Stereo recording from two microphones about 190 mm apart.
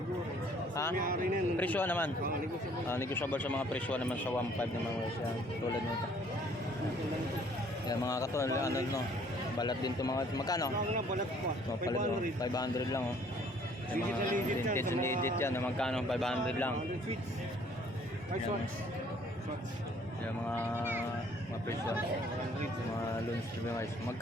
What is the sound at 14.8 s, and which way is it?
A man's voice, 15° left (ahead or behind).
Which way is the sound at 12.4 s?
20° left (ahead or behind).